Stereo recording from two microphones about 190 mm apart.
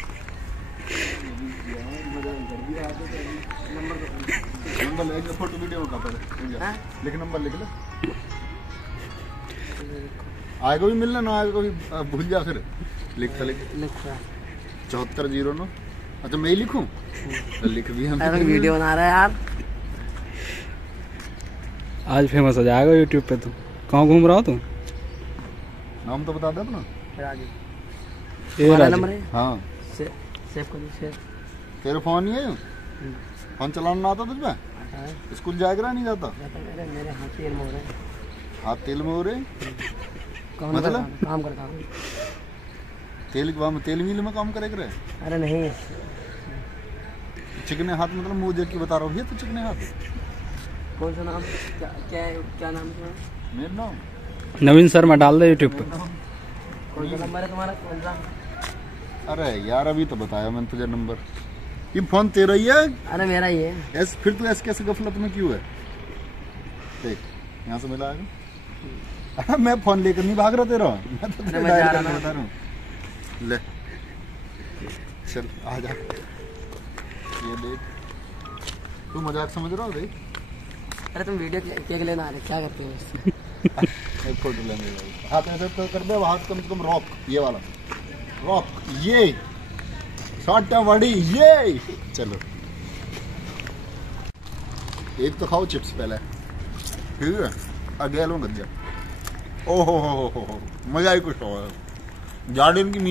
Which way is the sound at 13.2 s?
10° left (ahead or behind).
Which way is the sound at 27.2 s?
5° right (ahead or behind).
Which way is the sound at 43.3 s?
Centre (ahead or behind).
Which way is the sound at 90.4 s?
30° right (ahead or behind).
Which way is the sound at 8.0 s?
Centre (ahead or behind).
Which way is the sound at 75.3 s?
Centre (ahead or behind).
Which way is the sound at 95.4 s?
30° right (ahead or behind).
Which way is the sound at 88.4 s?
30° right (ahead or behind).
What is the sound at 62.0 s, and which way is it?
Speech, 5° right (ahead or behind).